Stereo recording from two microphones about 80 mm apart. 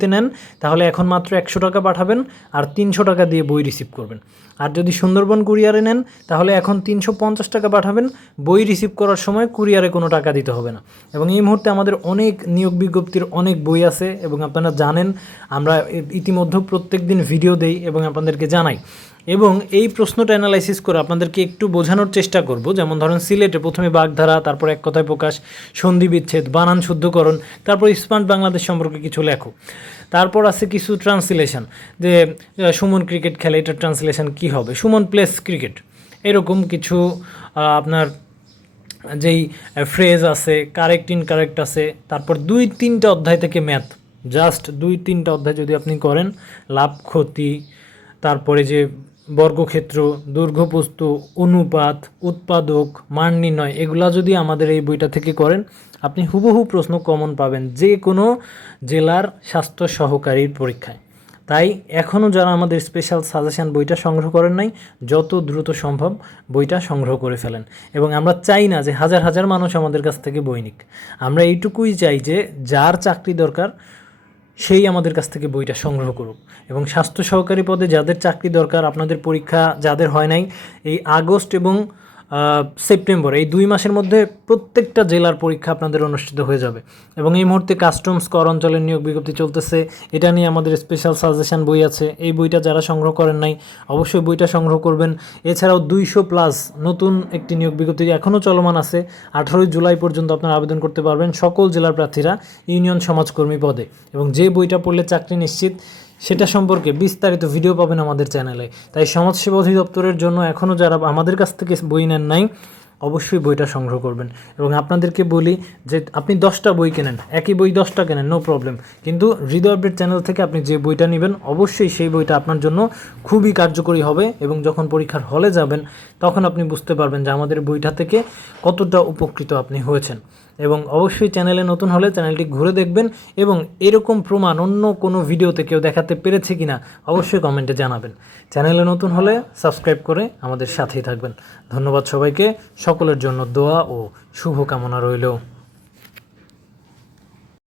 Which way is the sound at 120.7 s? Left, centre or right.
Left.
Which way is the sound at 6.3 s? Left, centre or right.
Left.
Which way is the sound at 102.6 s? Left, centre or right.
Left.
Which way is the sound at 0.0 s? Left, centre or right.
Centre.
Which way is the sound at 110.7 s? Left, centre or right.
Left.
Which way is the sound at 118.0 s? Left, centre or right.
Left.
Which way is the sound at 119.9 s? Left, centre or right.
Left.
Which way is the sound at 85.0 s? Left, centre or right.
Centre.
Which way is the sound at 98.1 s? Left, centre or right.
Left.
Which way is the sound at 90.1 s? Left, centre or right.
Left.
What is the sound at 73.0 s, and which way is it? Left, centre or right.
Speech, left.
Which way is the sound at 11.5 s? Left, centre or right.
Left.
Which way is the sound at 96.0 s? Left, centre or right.
Left.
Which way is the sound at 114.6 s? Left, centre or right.
Left.